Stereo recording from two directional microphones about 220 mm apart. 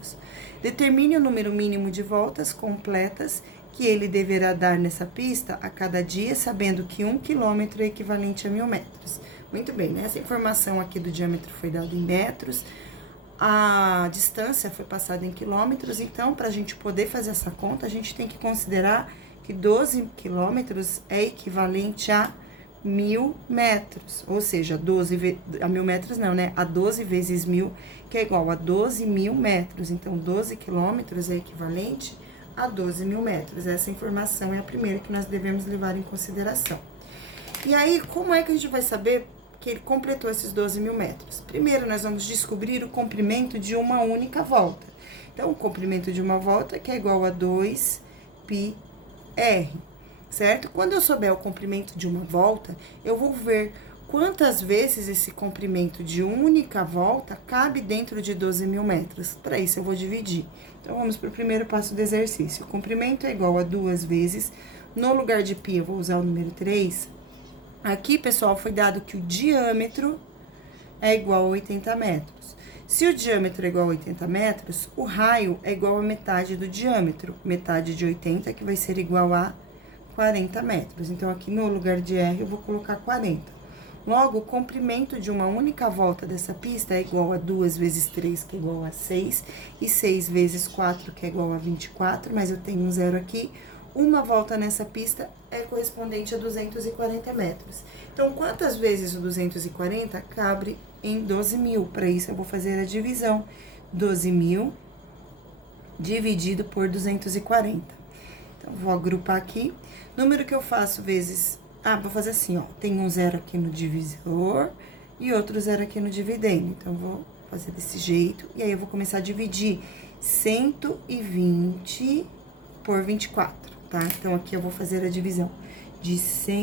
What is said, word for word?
Determine o número mínimo de voltas completas que ele deverá dar nessa pista a cada dia, sabendo que um quilômetro é equivalente a mil metros. Muito bem, né? Essa informação aqui do diâmetro foi dada em metros, a distância foi passada em quilômetros, então, para a gente poder fazer essa conta, a gente tem que considerar que doze quilômetros é equivalente a mil metros, ou seja, doze a mil metros não, né? A doze vezes mil, que é igual a doze mil metros. Então, doze quilômetros é equivalente a doze mil metros. Essa informação é a primeira que nós devemos levar em consideração. E aí, como é que a gente vai saber que ele completou esses doze mil metros? Primeiro, nós vamos descobrir o comprimento de uma única volta. Então, o comprimento de uma volta que é igual a dois pi r, certo? Quando eu souber o comprimento de uma volta, eu vou ver quantas vezes esse comprimento de única volta cabe dentro de doze mil metros. Para isso, eu vou dividir. Então, vamos para o primeiro passo do exercício. O comprimento é igual a duas vezes. No lugar de pi, eu vou usar o número três. Aqui, pessoal, foi dado que o diâmetro é igual a oitenta metros. Se o diâmetro é igual a oitenta metros, o raio é igual a metade do diâmetro. Metade de oitenta, que vai ser igual a quarenta metros. Então, aqui no lugar de R, eu vou colocar quarenta. Logo, o comprimento de uma única volta dessa pista é igual a duas vezes três, que é igual a seis, e seis vezes quatro, que é igual a vinte e quatro, mas eu tenho um zero aqui. Uma volta nessa pista é correspondente a duzentos e quarenta metros. Então, quantas vezes o duzentos e quarenta cabe em doze mil? Para isso, eu vou fazer a divisão. doze mil dividido por duzentos e quarenta. Então, vou agrupar aqui. Número que eu faço vezes... Ah, vou fazer assim, ó. Tem um zero aqui no divisor e outro zero aqui no dividendo. Então, vou fazer desse jeito. E aí, eu vou começar a dividir cento e vinte por vinte e quatro, tá? Então, aqui eu vou fazer a divisão de cem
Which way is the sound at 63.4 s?
45° right (ahead or behind).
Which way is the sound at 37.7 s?
55° right (ahead or behind).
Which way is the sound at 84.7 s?
55° right (ahead or behind).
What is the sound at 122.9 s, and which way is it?
A woman's voice, 50° right (ahead or behind).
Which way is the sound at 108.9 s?
50° right (ahead or behind).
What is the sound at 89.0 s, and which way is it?
Speech, 55° right (ahead or behind).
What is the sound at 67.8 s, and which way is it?
Speech, 55° right (ahead or behind).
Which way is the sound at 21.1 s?
50° right (ahead or behind).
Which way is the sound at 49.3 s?
50° right (ahead or behind).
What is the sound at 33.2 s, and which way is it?
A woman's voice, 55° right (ahead or behind).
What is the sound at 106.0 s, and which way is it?
A woman's voice, 50° right (ahead or behind).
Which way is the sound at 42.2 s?
55° right (ahead or behind).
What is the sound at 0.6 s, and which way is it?
A woman's voice, 55° right (ahead or behind).